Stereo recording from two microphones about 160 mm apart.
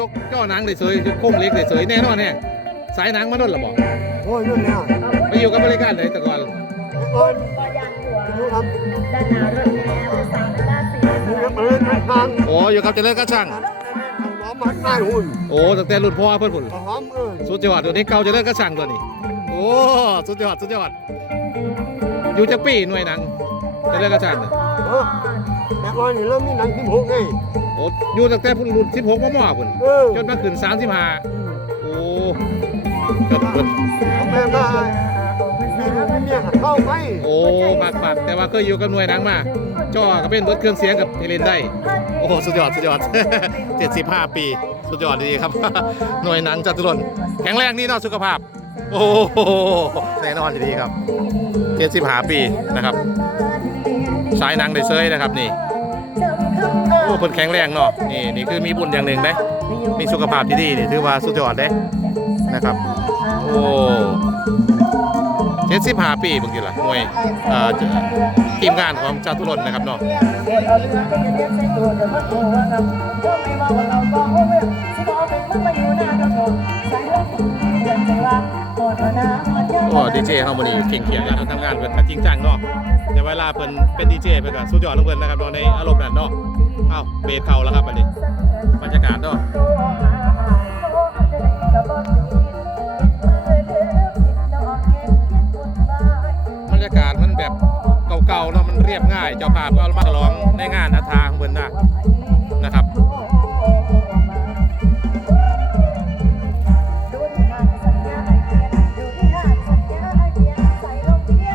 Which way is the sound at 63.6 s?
10° right (ahead or behind).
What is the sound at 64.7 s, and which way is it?
Music, 40° left (ahead or behind).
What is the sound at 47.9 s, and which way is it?
Speech, 10° right (ahead or behind).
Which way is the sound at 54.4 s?
10° right (ahead or behind).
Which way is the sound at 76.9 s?
35° left (ahead or behind).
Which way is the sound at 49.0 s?
5° right (ahead or behind).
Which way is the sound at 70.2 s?
15° left (ahead or behind).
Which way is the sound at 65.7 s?
5° right (ahead or behind).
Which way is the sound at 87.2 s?
45° left (ahead or behind).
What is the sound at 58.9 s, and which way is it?
Speech, 10° right (ahead or behind).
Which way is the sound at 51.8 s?
20° right (ahead or behind).